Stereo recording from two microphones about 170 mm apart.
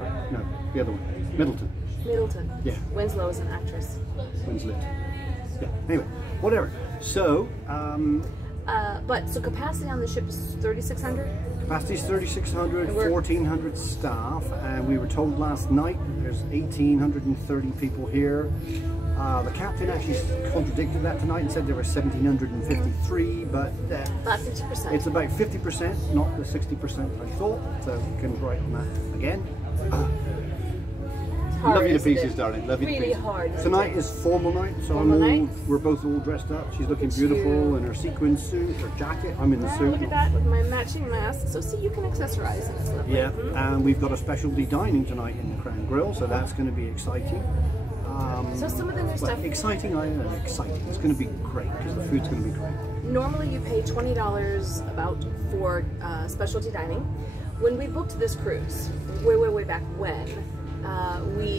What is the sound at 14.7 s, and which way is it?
A man's voice, 15° left (ahead or behind).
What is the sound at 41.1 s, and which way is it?
Music, 20° right (ahead or behind).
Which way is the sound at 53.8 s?
20° right (ahead or behind).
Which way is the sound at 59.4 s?
20° right (ahead or behind).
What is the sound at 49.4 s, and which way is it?
Speech, 15° left (ahead or behind).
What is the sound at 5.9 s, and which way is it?
A man's voice, 10° left (ahead or behind).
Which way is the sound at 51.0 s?
10° left (ahead or behind).